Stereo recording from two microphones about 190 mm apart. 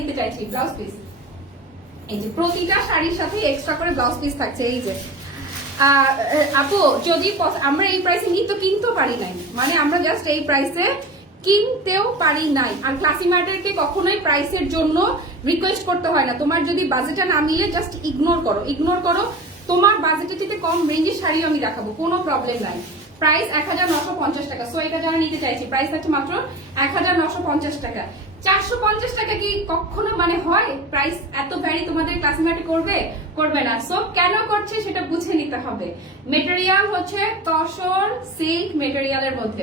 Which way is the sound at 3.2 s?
20° right (ahead or behind).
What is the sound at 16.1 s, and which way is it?
A woman's voice, 20° right (ahead or behind).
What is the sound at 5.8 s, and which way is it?
A woman's voice, 15° right (ahead or behind).